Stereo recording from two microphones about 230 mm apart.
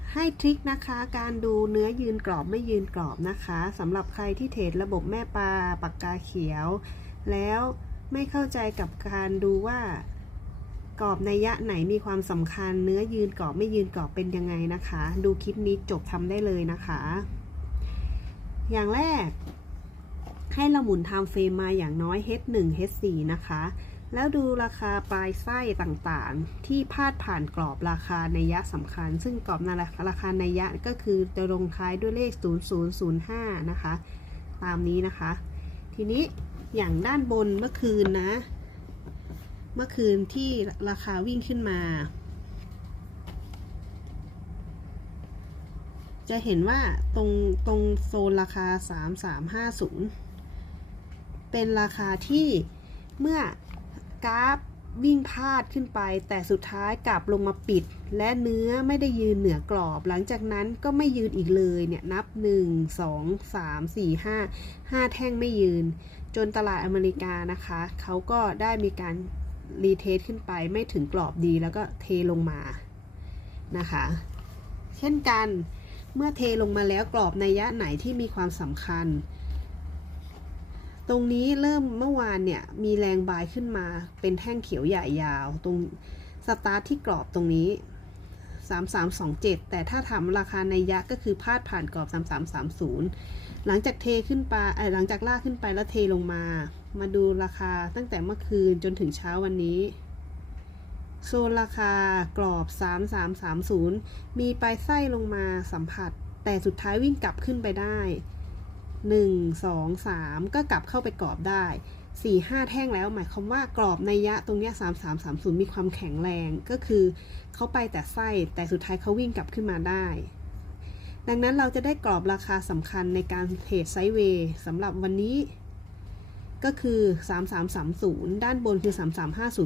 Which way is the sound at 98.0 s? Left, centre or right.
Centre.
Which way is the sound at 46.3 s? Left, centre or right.
Right.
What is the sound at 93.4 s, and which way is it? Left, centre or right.
A woman's voice, centre.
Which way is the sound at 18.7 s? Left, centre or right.
Centre.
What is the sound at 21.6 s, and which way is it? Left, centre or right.
A woman's voice, centre.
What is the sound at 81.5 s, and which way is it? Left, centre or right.
Speech, centre.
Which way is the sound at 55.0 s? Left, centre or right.
Centre.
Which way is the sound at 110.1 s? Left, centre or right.
Centre.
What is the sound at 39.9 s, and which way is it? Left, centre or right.
Speech, right.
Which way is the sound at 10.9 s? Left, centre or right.
Centre.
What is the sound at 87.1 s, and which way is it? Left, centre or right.
Speech, right.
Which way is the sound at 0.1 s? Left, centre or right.
Centre.